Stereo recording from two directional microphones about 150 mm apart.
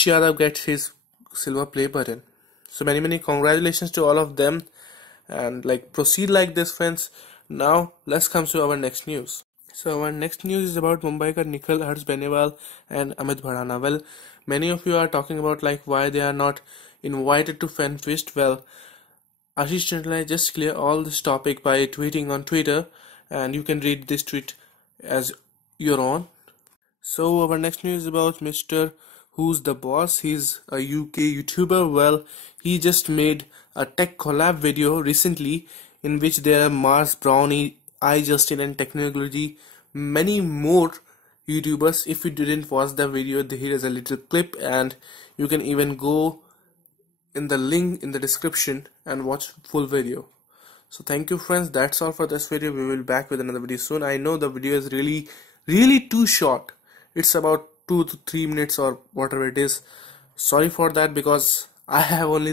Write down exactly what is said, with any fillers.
Yadav gets his silver play button. So many many congratulations to all of them, and like proceed like this, friends. Now let's come to our next news. So our next news is about Mumbai ka Nikhil, Harsh Benewal and Amit Bhadana. Well, many of you are talking about like why they are not invited to FanFest. Well, Ashish Chandler just clear all this topic by tweeting on Twitter, and you can read this tweet as your own. So our next news is about Mister Who's the Boss. He's a U K YouTuber. Well, he just made a tech collab video recently in which there are Mars, Brownie, iJustin and Technology, many more YouTubers. If you didn't watch the video, here is a little clip, and you can even go in the link in the description and watch full video. So thank you, friends. That's all for this video. We will be back with another video soon. I know the video is really really too short. It's about two to three minutes or whatever it is. Sorry for that, because I have only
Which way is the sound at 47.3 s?
25° left (ahead or behind).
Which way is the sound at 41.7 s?
30° left (ahead or behind).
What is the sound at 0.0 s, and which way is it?
Speech, 35° left (ahead or behind).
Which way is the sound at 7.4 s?
45° left (ahead or behind).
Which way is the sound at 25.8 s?
35° left (ahead or behind).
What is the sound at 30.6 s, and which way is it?
Speech, 20° left (ahead or behind).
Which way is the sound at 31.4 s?
40° left (ahead or behind).